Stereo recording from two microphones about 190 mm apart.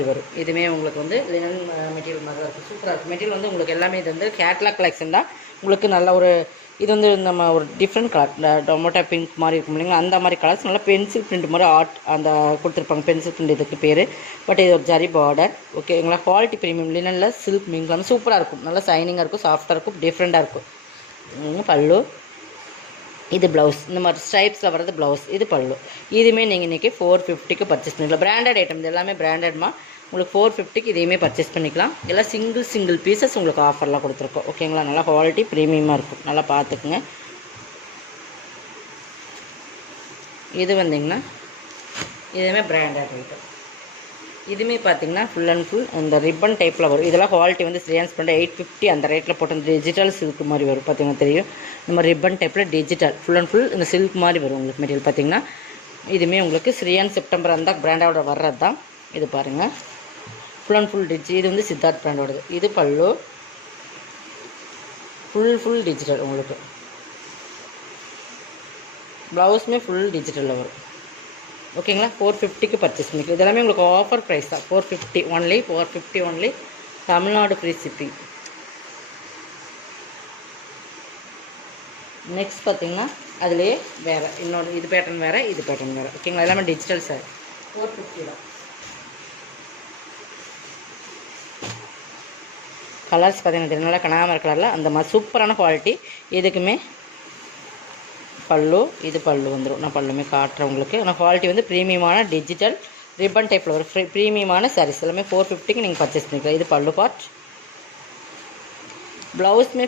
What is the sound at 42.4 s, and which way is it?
Speech, 70° left (ahead or behind).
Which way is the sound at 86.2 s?
60° left (ahead or behind).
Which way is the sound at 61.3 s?
60° left (ahead or behind).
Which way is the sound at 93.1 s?
50° left (ahead or behind).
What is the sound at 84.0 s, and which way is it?
Speech, 60° left (ahead or behind).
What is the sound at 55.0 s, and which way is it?
Speech, 55° left (ahead or behind).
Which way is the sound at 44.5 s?
70° left (ahead or behind).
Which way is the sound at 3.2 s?
65° left (ahead or behind).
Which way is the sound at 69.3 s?
55° left (ahead or behind).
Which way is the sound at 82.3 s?
30° left (ahead or behind).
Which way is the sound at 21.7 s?
60° left (ahead or behind).